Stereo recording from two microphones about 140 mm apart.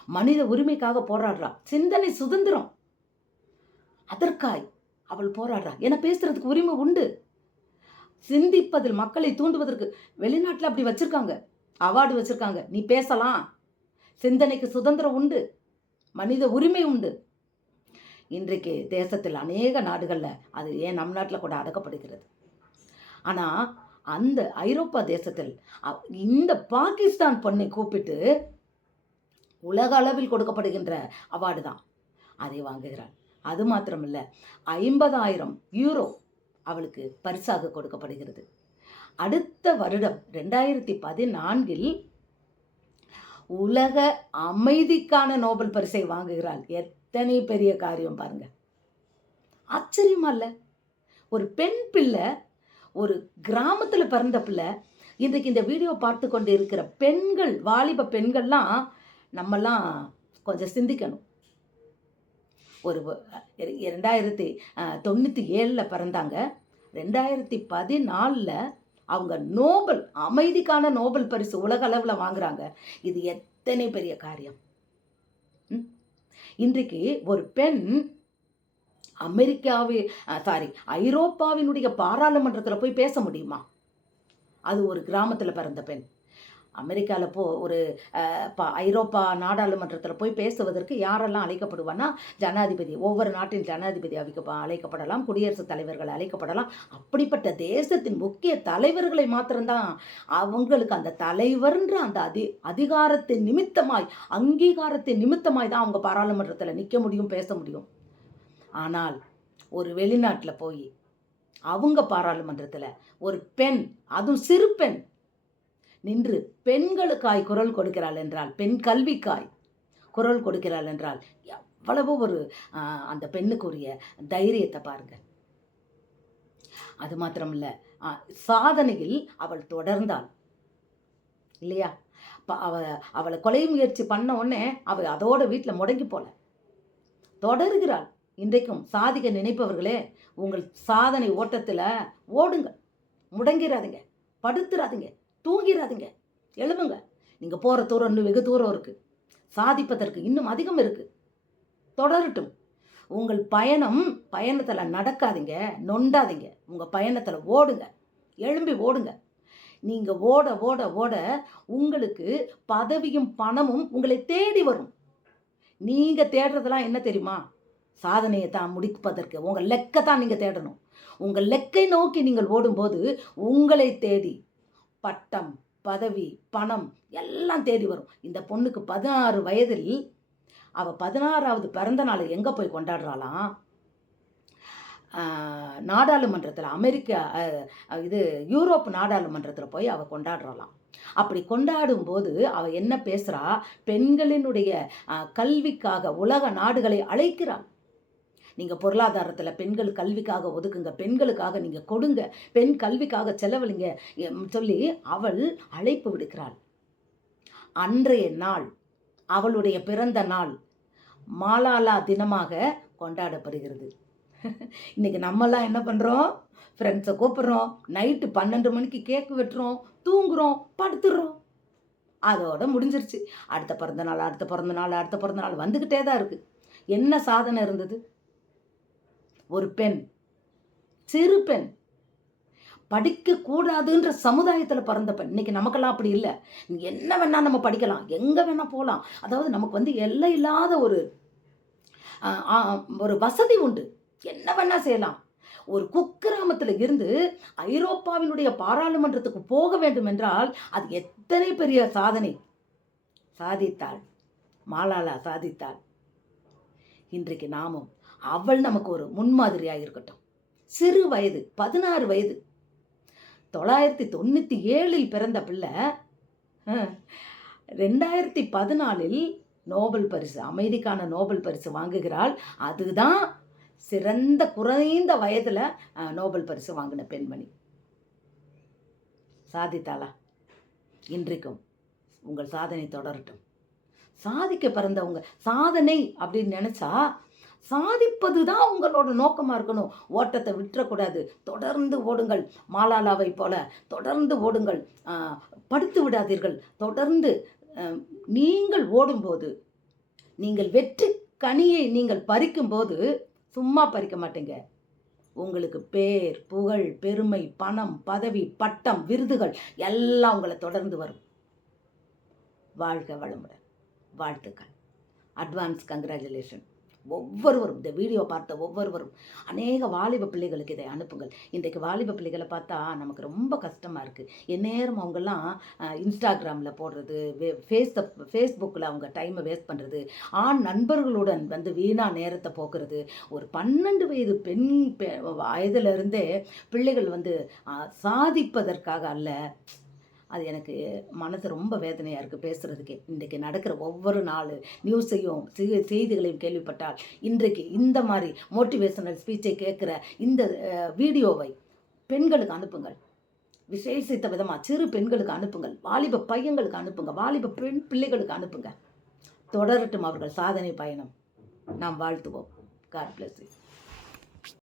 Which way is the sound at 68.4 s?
15° left (ahead or behind).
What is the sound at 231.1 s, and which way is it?
Speech, 15° left (ahead or behind).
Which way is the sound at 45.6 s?
15° left (ahead or behind).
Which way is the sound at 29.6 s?
15° left (ahead or behind).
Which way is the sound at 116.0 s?
15° left (ahead or behind).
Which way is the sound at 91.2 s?
15° left (ahead or behind).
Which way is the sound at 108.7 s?
15° left (ahead or behind).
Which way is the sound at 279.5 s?
15° left (ahead or behind).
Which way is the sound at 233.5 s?
15° left (ahead or behind).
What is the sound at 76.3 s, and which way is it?
Speech, 15° left (ahead or behind).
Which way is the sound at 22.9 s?
15° left (ahead or behind).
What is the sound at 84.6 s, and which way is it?
Speech, 15° left (ahead or behind).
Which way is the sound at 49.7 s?
15° left (ahead or behind).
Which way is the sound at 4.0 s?
15° left (ahead or behind).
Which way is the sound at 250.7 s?
15° left (ahead or behind).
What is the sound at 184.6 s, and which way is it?
Speech, 15° left (ahead or behind).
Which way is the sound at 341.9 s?
15° left (ahead or behind).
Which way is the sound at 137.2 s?
15° left (ahead or behind).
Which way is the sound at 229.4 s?
15° left (ahead or behind).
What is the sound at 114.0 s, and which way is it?
Speech, 15° left (ahead or behind).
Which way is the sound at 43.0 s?
15° left (ahead or behind).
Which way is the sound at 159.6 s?
15° left (ahead or behind).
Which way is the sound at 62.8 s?
15° left (ahead or behind).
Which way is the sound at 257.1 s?
15° left (ahead or behind).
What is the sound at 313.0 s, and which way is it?
A woman's voice, 15° left (ahead or behind).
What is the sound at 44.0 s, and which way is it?
Speech, 15° left (ahead or behind).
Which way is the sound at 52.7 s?
15° left (ahead or behind).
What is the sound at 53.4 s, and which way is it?
Speech, 15° left (ahead or behind).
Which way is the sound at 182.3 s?
15° left (ahead or behind).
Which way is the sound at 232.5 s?
15° left (ahead or behind).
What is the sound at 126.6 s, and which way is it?
Speech, 15° left (ahead or behind).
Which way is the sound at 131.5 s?
15° left (ahead or behind).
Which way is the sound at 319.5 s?
15° left (ahead or behind).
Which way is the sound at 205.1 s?
15° left (ahead or behind).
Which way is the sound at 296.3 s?
15° left (ahead or behind).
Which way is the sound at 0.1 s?
15° left (ahead or behind).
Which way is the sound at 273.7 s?
15° left (ahead or behind).